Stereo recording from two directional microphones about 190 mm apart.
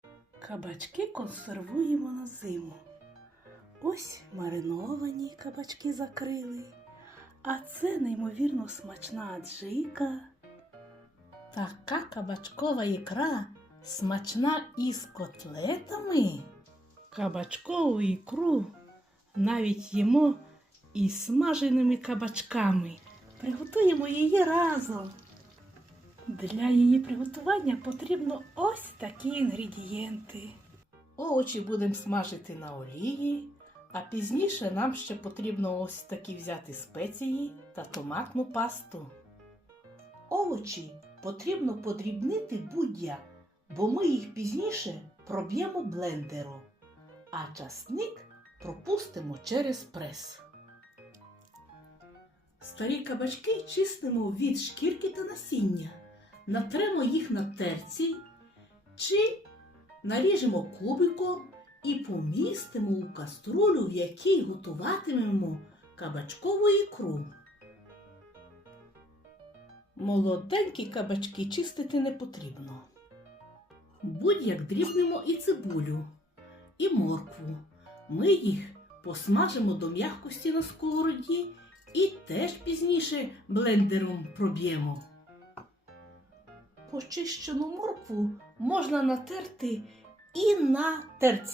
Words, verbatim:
Кабачки консервуємо на зиму. Ось мариновані кабачки закрили, а це неймовірно смачна аджика. Така кабачкова ікра смачна із котлетами. Кабачкову ікру навіть їмо із смаженими кабачками. Приготуємо її разом. Для її приготування потрібно ось такі інгредієнти. Овочі будемо смажити на олії, а пізніше нам ще потрібно ось такі взяти спеції та томатну пасту. Овочі потрібно подрібнити будь-як, бо ми їх пізніше проб'ємо блендером, а часник пропустимо через прес. Старі кабачки чистимо від шкірки та насіння. Натремо їх на терці чи наріжемо кубиком і помістимо у каструлю, в якій готуватимемо кабачкову ікру. Молоденькі кабачки чистити не потрібно. Будь-як дрібнемо і цибулю, і моркву. Ми їх посмажимо до м'якості на сковороді і теж пізніше блендером проб'ємо. Почищену моркву можна натерти і на терці.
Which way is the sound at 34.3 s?
10° left (ahead or behind).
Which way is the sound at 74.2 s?
65° left (ahead or behind).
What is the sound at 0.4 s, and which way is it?
Speech, 10° right (ahead or behind).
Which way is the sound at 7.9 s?
10° right (ahead or behind).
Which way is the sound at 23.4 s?
10° right (ahead or behind).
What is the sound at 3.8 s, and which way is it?
Speech, 15° right (ahead or behind).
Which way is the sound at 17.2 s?
5° right (ahead or behind).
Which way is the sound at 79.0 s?
65° left (ahead or behind).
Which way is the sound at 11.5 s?
20° left (ahead or behind).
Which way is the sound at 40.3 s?
15° right (ahead or behind).